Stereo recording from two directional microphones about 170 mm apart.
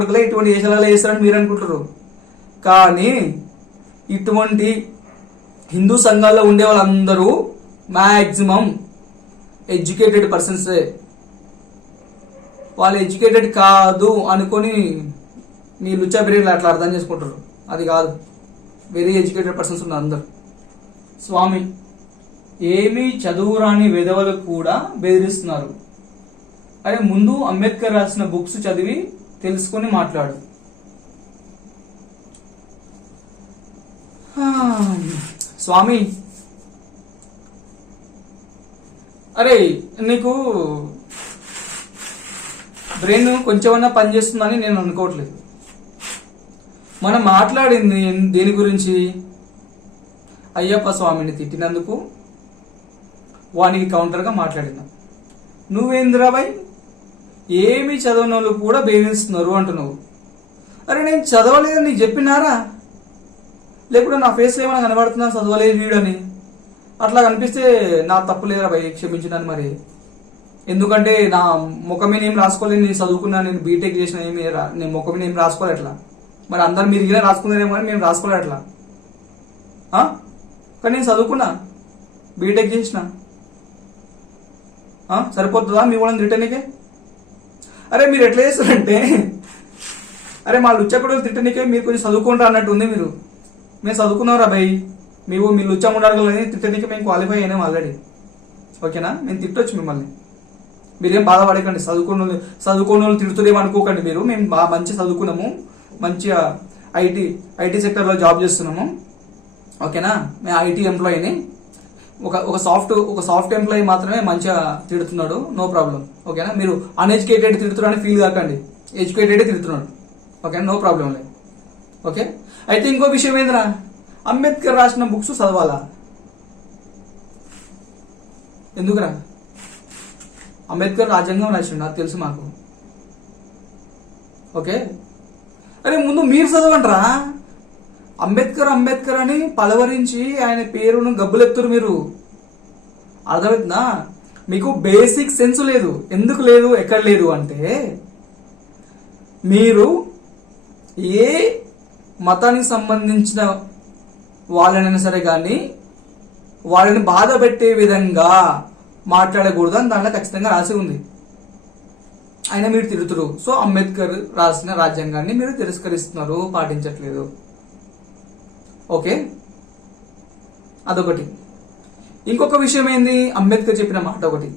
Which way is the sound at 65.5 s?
20° right (ahead or behind).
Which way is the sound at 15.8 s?
20° right (ahead or behind).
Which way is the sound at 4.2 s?
20° right (ahead or behind).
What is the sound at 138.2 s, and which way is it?
Speech, 20° right (ahead or behind).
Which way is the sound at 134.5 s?
20° right (ahead or behind).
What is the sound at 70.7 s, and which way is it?
A man's voice, 20° right (ahead or behind).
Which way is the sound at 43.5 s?
20° right (ahead or behind).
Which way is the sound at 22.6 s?
10° right (ahead or behind).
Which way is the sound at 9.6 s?
20° right (ahead or behind).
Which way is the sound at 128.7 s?
20° right (ahead or behind).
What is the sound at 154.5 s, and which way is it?
Speech, 20° right (ahead or behind).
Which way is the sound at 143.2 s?
20° right (ahead or behind).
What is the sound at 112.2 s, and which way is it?
Speech, 20° right (ahead or behind).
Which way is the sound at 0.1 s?
20° right (ahead or behind).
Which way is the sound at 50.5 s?
20° right (ahead or behind).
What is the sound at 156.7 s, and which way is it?
Speech, 20° right (ahead or behind).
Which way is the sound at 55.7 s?
15° right (ahead or behind).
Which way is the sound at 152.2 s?
20° right (ahead or behind).